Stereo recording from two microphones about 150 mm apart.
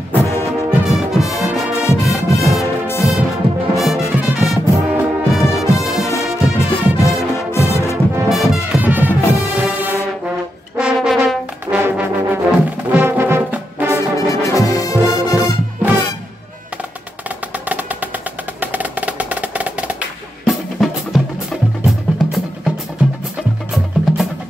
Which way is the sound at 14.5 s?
20° left (ahead or behind).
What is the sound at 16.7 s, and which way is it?
Music, 10° right (ahead or behind).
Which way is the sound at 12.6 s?
15° right (ahead or behind).